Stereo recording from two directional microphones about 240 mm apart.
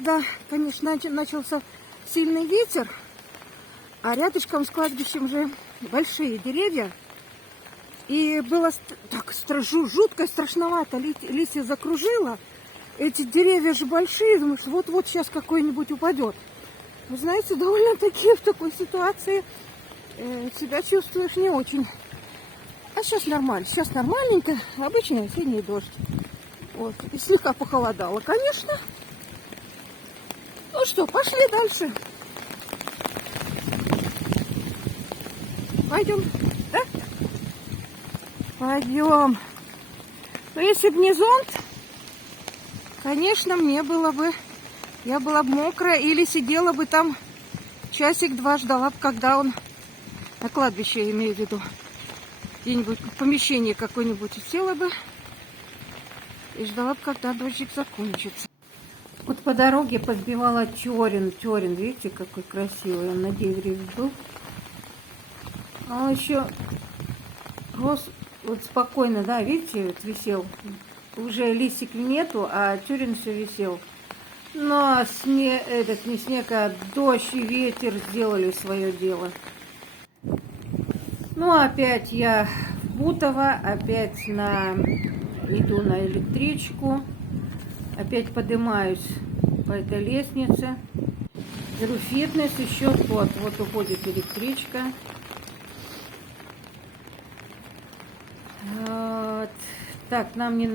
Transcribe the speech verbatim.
Да, конечно, начался сильный ветер, а рядышком с кладбищем уже большие деревья. И было так жутко, страшновато, листья закружило. Эти деревья же большие, думаешь, вот-вот сейчас какой-нибудь упадет. Вы знаете, довольно-таки в такой ситуации э, себя чувствуешь не очень. А сейчас нормально, сейчас нормальненько, обычный осенний дождь. Вот, и слегка похолодало, конечно. Ну что, пошли дальше. Пойдем, да? Пойдем. Но если бы не зонт, конечно, мне было бы, я была бы мокрая или сидела бы там часик-два, ждала бы, когда он, на кладбище, я имею в виду, где-нибудь в помещении какое-нибудь села бы и ждала бы, когда дождик закончится. Вот по дороге подбивала терен, терен, видите, какой красивый он на дереве был. А он еще рос вот спокойно, да, видите, вот висел. Уже листик нету, а терен все висел. Но снег, этот не снег, а дождь и ветер сделали свое дело. Ну, опять я в Бутово, опять на, иду на электричку. Опять поднимаюсь по этой лестнице. Беру фитнес, еще вот, вот уходит электричка. Вот. Так, нам не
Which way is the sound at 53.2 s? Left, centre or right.
Centre.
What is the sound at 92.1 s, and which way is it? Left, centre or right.
Speech, centre.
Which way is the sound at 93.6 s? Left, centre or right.
Centre.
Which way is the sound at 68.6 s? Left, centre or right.
Centre.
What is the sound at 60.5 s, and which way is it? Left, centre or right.
Speech, centre.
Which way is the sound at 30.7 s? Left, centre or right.
Left.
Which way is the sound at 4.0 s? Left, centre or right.
Centre.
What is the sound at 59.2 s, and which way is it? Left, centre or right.
Speech, centre.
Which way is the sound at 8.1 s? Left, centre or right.
Centre.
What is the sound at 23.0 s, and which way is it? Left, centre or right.
Speech, centre.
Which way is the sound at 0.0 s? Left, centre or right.
Centre.